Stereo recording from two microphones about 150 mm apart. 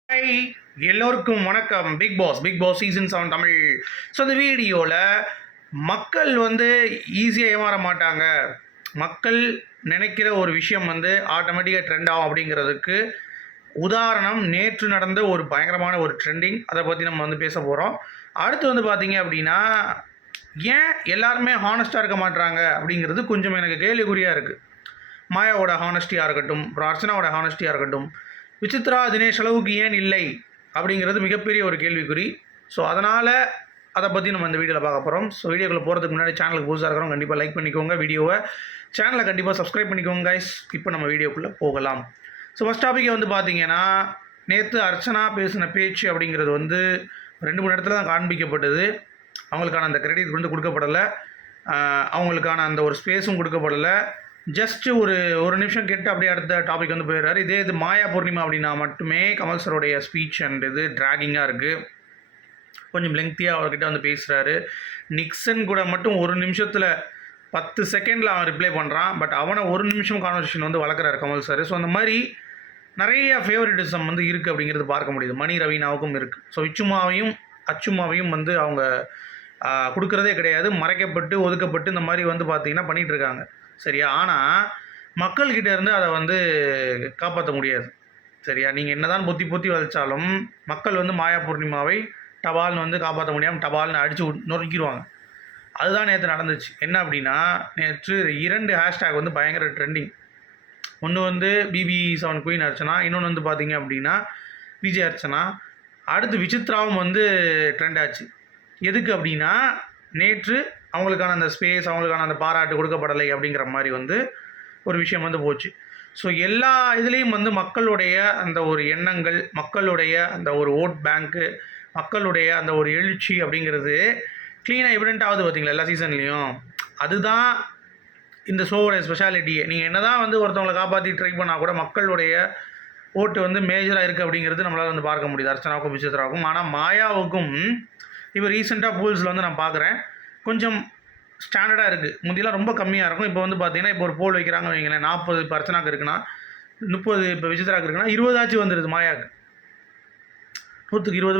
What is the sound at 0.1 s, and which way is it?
A man's voice, 40° left (ahead or behind).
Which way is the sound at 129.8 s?
45° left (ahead or behind).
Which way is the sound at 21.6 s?
40° left (ahead or behind).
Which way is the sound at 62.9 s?
40° left (ahead or behind).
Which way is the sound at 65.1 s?
35° left (ahead or behind).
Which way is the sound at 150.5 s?
40° left (ahead or behind).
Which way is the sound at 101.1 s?
40° left (ahead or behind).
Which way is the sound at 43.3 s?
40° left (ahead or behind).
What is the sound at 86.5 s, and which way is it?
Speech, 40° left (ahead or behind).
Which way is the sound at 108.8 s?
40° left (ahead or behind).